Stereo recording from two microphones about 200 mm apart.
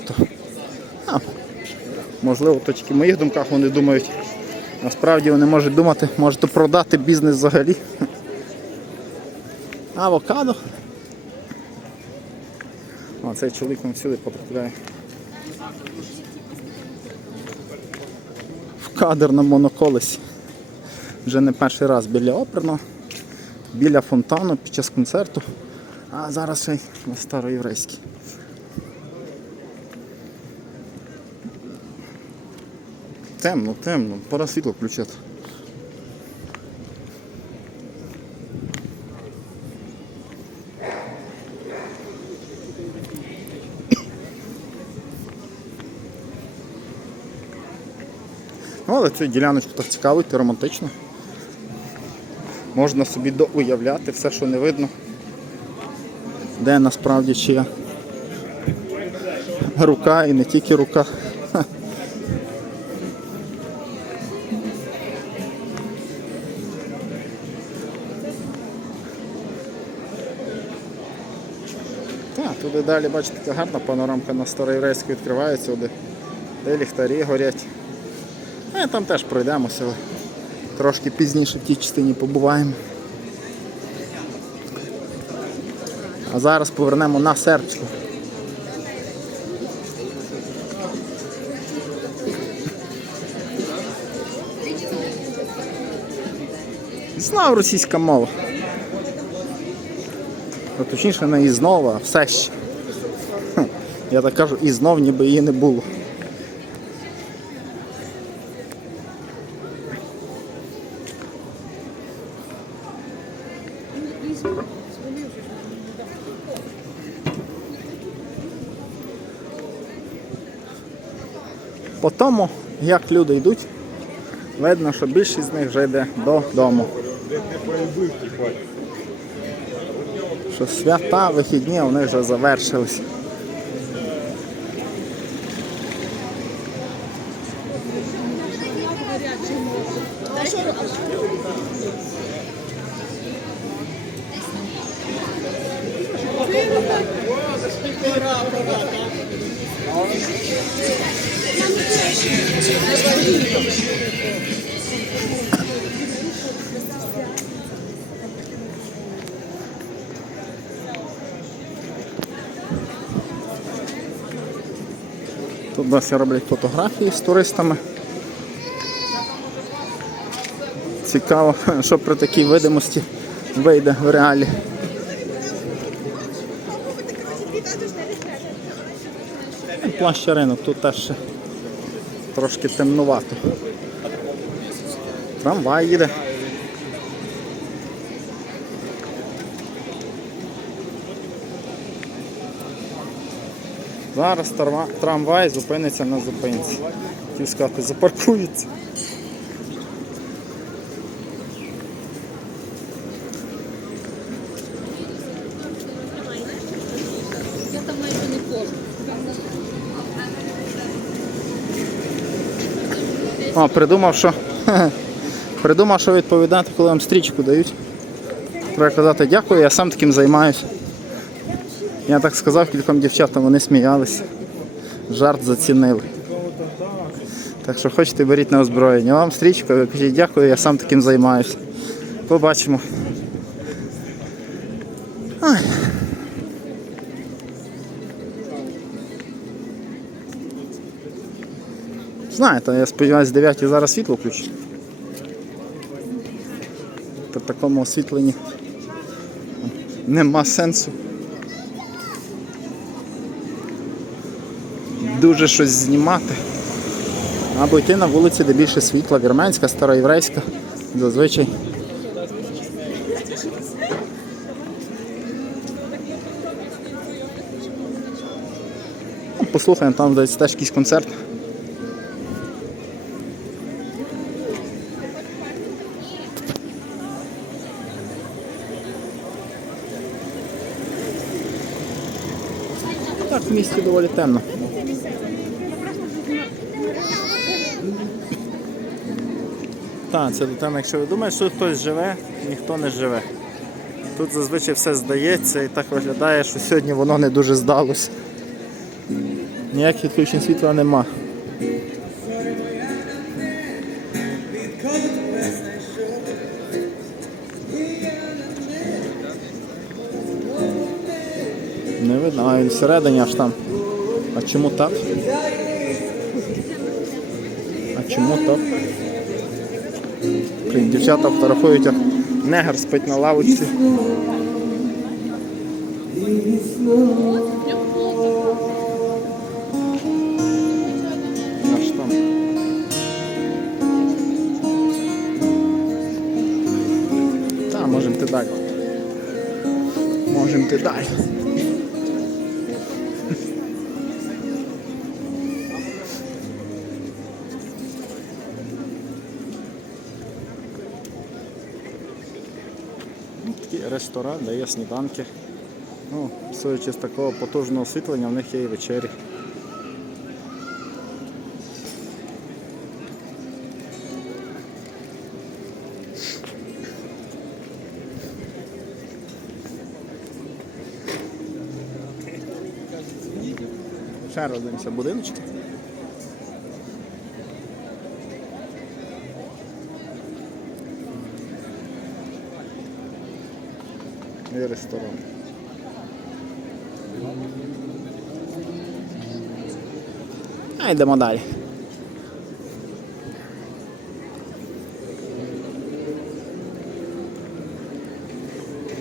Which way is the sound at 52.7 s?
5° right (ahead or behind).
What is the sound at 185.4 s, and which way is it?
Speech, 15° right (ahead or behind).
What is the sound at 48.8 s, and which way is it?
Speech, 10° right (ahead or behind).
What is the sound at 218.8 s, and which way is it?
Speech, 10° right (ahead or behind).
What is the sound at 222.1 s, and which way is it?
Speech, 10° right (ahead or behind).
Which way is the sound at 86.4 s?
20° right (ahead or behind).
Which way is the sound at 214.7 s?
20° right (ahead or behind).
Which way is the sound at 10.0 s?
25° right (ahead or behind).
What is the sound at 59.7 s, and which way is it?
A man's voice, 30° right (ahead or behind).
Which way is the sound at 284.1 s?
20° right (ahead or behind).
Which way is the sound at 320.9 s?
20° right (ahead or behind).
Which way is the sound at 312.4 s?
35° right (ahead or behind).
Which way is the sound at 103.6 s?
15° right (ahead or behind).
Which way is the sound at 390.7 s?
30° right (ahead or behind).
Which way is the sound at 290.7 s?
15° right (ahead or behind).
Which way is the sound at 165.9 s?
10° right (ahead or behind).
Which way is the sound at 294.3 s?
10° right (ahead or behind).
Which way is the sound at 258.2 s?
25° right (ahead or behind).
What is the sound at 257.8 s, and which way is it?
Speech, 20° right (ahead or behind).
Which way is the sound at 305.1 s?
70° right (ahead or behind).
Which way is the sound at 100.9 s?
15° right (ahead or behind).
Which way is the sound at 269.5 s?
15° right (ahead or behind).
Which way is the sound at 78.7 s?
10° right (ahead or behind).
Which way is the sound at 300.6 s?
35° right (ahead or behind).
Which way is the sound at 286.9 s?
65° right (ahead or behind).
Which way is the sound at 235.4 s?
15° right (ahead or behind).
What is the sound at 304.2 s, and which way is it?
Music, 75° right (ahead or behind).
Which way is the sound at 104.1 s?
30° right (ahead or behind).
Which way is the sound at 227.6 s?
15° right (ahead or behind).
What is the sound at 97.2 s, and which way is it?
A man's voice, 10° right (ahead or behind).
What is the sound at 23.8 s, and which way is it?
Speech, 15° right (ahead or behind).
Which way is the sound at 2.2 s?
15° right (ahead or behind).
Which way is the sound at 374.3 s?
Centre (ahead or behind).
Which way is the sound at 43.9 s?
40° right (ahead or behind).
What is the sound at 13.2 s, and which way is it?
Speech, 10° right (ahead or behind).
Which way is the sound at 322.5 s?
5° right (ahead or behind).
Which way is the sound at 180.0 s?
30° right (ahead or behind).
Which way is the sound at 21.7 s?
15° right (ahead or behind).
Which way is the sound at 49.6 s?
25° right (ahead or behind).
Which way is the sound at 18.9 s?
25° right (ahead or behind).